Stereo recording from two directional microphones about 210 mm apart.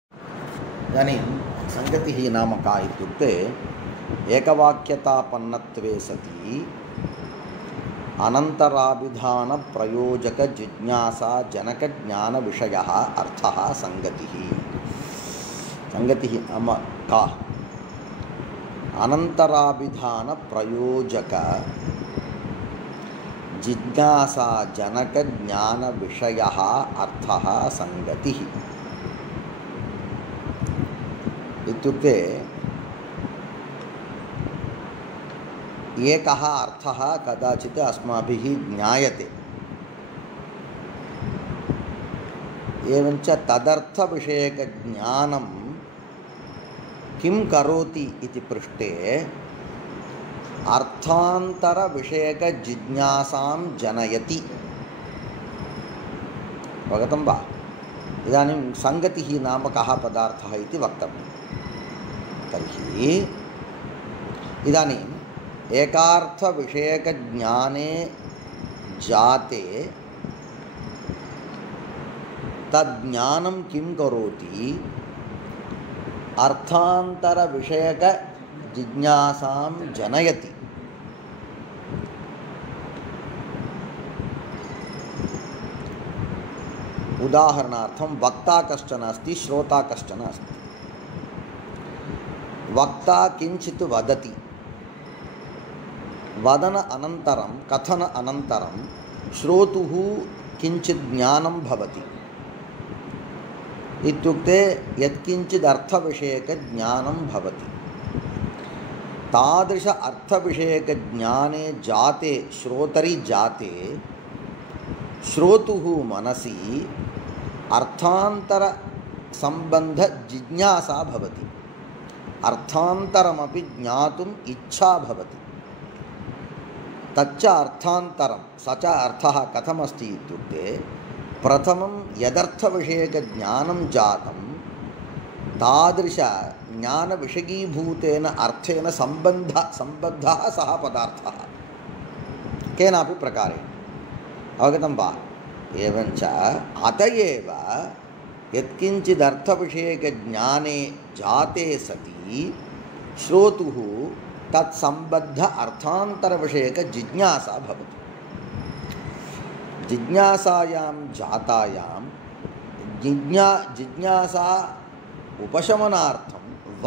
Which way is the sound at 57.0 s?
25° right (ahead or behind).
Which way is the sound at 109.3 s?
20° right (ahead or behind).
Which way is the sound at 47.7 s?
20° right (ahead or behind).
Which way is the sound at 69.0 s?
25° right (ahead or behind).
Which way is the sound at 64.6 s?
25° right (ahead or behind).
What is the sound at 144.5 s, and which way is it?
A man's voice, 20° right (ahead or behind).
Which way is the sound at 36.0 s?
25° right (ahead or behind).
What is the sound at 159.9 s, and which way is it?
A man's voice, 25° right (ahead or behind).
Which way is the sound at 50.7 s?
20° right (ahead or behind).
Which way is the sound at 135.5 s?
25° right (ahead or behind).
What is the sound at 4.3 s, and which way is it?
A man's voice, 25° right (ahead or behind).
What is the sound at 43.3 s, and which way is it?
A man's voice, 25° right (ahead or behind).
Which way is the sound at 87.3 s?
20° right (ahead or behind).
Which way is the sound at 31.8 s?
25° right (ahead or behind).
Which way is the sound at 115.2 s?
20° right (ahead or behind).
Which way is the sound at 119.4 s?
20° right (ahead or behind).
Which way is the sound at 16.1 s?
25° right (ahead or behind).